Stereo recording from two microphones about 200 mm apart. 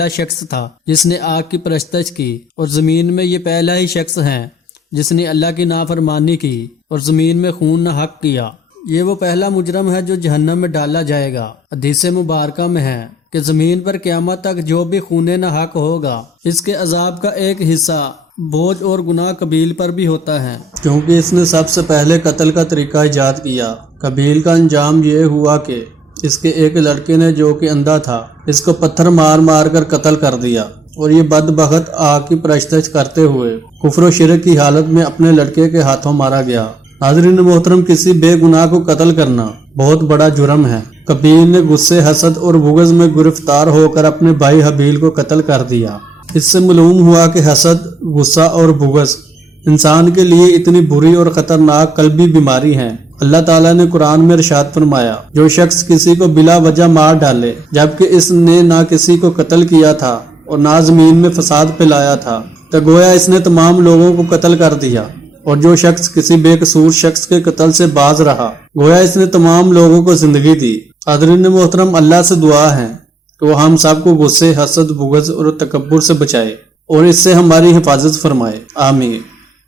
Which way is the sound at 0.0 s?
50° left (ahead or behind).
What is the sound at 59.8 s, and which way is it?
Speech, 15° right (ahead or behind).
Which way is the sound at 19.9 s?
55° left (ahead or behind).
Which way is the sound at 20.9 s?
15° right (ahead or behind).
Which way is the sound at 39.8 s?
15° right (ahead or behind).